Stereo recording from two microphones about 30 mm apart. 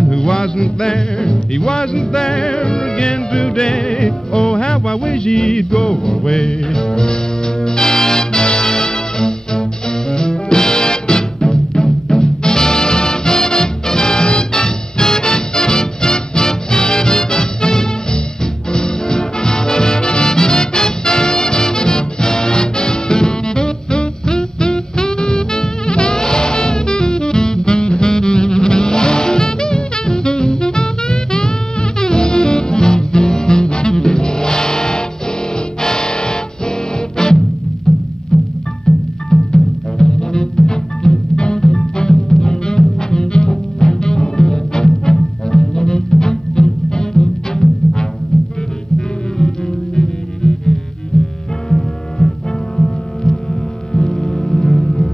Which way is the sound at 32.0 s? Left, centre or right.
Left.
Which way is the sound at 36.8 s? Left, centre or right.
Left.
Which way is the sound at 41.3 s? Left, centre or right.
Left.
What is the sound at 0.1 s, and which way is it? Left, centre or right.
Music, left.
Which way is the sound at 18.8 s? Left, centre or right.
Left.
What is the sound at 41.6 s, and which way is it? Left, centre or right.
Music, left.